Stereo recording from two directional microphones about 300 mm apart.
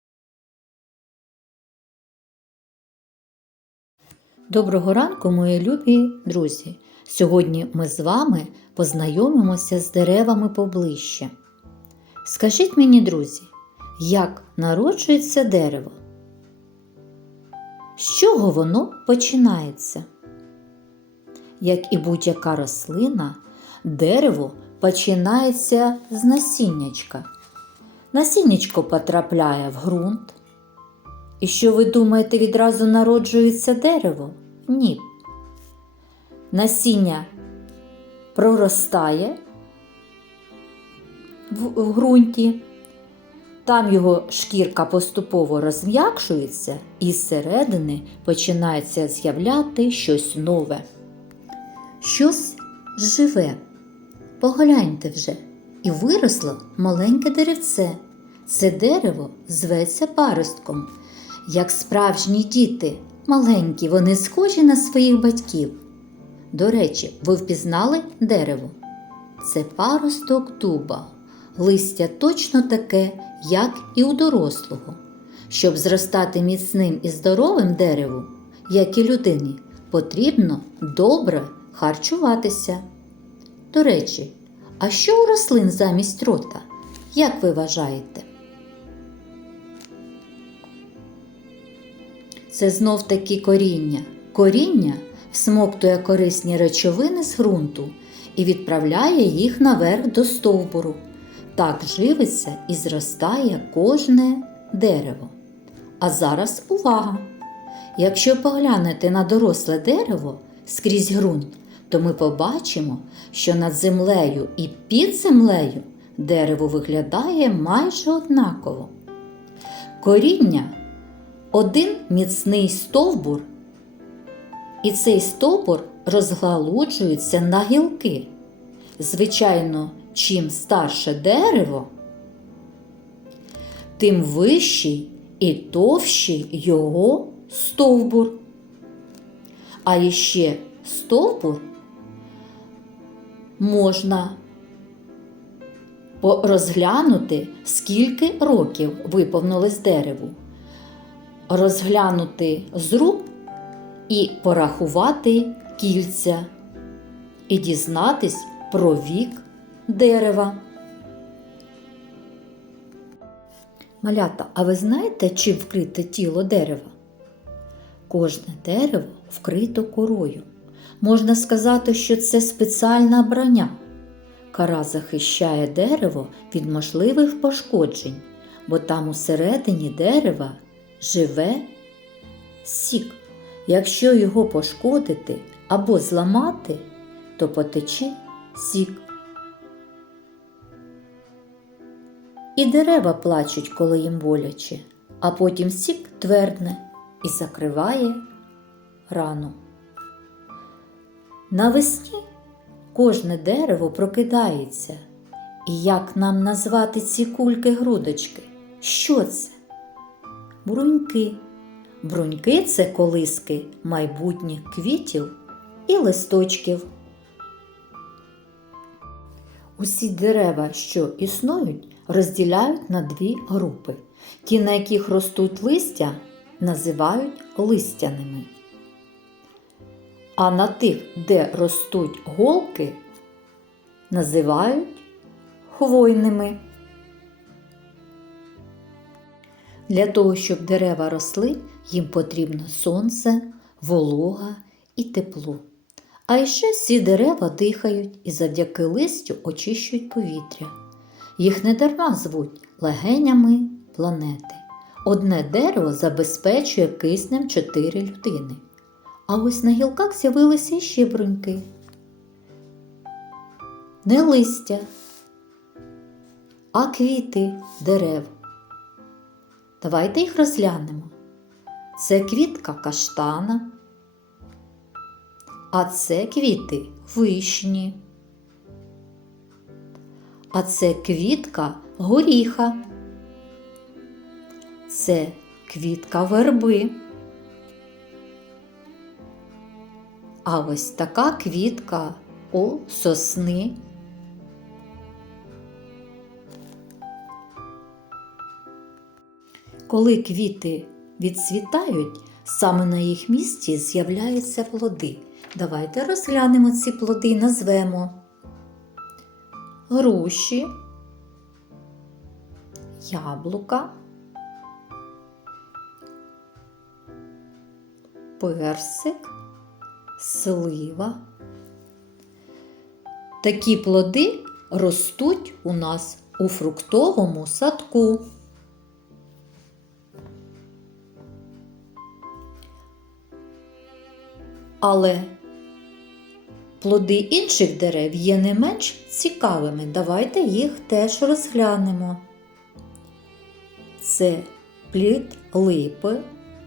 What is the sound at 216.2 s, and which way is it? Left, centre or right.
A woman's voice, centre.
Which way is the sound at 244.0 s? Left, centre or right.
Centre.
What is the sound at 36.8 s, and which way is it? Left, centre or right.
Speech, centre.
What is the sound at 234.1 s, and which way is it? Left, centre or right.
Speech, centre.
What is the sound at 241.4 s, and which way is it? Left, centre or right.
Speech, centre.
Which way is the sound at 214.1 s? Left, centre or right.
Centre.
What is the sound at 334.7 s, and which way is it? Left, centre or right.
Speech, centre.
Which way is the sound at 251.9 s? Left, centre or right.
Centre.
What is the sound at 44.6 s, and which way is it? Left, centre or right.
Speech, centre.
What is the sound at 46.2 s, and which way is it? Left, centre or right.
A woman's voice, centre.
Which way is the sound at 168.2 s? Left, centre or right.
Centre.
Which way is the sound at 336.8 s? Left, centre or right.
Centre.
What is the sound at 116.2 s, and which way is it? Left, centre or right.
A woman's voice, centre.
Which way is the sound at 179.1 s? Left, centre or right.
Centre.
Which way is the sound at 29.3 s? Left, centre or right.
Centre.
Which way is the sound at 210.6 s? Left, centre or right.
Centre.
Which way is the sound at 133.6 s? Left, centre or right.
Centre.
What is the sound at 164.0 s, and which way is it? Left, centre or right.
Speech, centre.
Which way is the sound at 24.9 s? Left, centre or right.
Centre.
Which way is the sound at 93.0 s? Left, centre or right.
Centre.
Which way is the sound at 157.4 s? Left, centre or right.
Centre.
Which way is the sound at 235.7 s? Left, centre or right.
Centre.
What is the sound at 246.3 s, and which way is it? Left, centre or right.
Speech, centre.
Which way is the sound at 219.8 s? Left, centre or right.
Centre.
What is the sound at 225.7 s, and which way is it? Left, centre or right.
A woman's voice, centre.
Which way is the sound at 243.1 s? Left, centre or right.
Centre.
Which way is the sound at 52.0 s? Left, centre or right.
Centre.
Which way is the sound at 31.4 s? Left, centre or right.
Centre.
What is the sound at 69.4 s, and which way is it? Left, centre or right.
Speech, centre.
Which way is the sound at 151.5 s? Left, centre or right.
Centre.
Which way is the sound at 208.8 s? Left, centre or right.
Centre.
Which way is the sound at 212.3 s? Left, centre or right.
Centre.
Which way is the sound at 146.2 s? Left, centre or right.
Centre.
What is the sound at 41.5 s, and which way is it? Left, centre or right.
Speech, centre.